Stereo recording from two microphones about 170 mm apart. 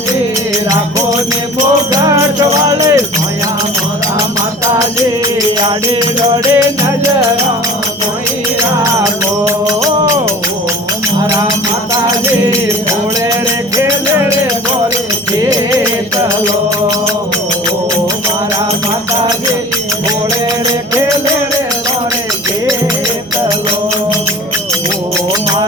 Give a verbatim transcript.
રાખો ને મોગટ વાળે ભયા મોરા માતાજી આડે રડે નજર કોઈ રાખો મારા માતાજી ભોળે રે ખેલે રે બોલે ખેતલો મારા માતાજી ભોળે રે ખેલે રે બોલે ખેતલો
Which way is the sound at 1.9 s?
20° right (ahead or behind).